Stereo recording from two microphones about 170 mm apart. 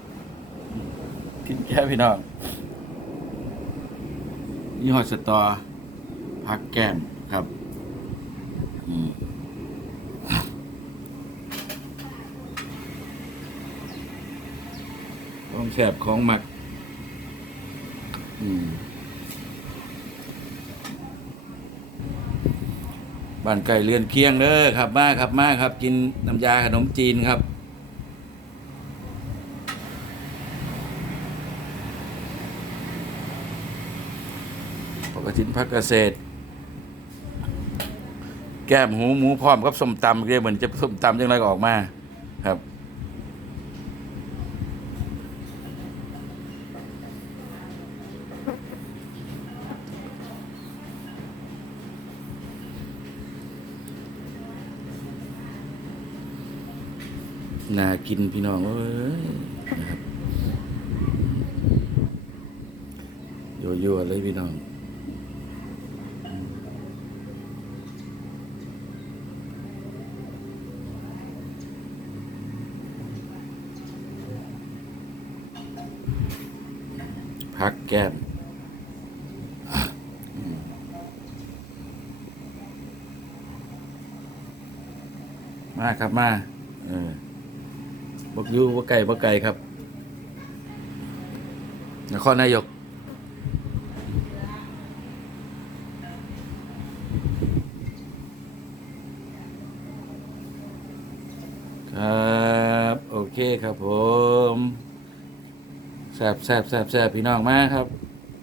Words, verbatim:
กินแก้พี่น้องนี่หอยสตอผักแก้มครับอืมของแซ่บของหมักอืมบ้านไก่เรือนเคียงเด้อครับมาครับมาครับกินน้ำยาขนมจีนครับปกติพักเกษตรแก้มหูหมูพร้อมกับส้มตำเรียกเหมือนจะส้มตำยังไงก็ออกมาครับน่ากินพี่น้องเอ้ยนะครับโยโย่เลยพี่น้องพักแก้มมาครับมาเออบกยูบกไก่บกไก่ครับนครนายกครับโอเคครับผมแซ่บแซ่บแซ่บแซ่บพี่น้องมาครับ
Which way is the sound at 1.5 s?
15° right (ahead or behind).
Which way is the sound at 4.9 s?
20° right (ahead or behind).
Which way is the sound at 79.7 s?
15° right (ahead or behind).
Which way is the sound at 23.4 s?
25° right (ahead or behind).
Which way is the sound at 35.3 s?
20° right (ahead or behind).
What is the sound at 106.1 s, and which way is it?
Speech, 25° right (ahead or behind).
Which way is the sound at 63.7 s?
25° right (ahead or behind).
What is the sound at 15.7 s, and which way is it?
Speech, 35° right (ahead or behind).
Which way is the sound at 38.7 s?
10° right (ahead or behind).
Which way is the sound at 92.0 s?
15° right (ahead or behind).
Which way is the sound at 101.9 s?
25° right (ahead or behind).